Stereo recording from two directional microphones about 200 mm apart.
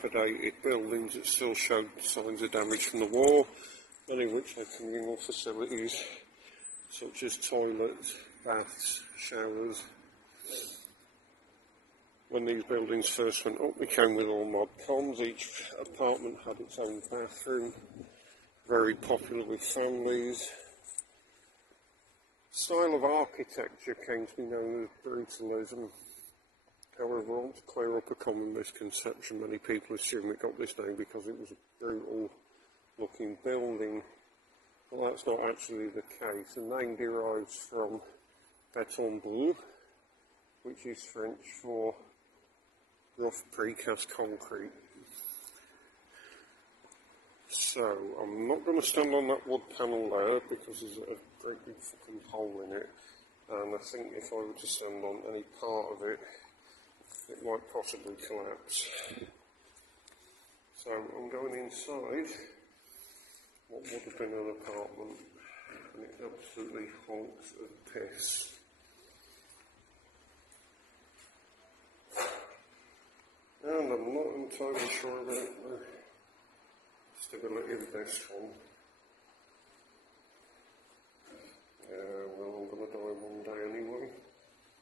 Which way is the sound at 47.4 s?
50° right (ahead or behind).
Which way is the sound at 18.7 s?
55° right (ahead or behind).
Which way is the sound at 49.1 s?
30° right (ahead or behind).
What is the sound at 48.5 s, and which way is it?
Speech, 45° right (ahead or behind).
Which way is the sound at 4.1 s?
45° right (ahead or behind).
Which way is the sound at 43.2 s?
60° right (ahead or behind).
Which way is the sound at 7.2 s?
50° right (ahead or behind).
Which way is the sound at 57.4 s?
15° right (ahead or behind).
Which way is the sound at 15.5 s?
40° right (ahead or behind).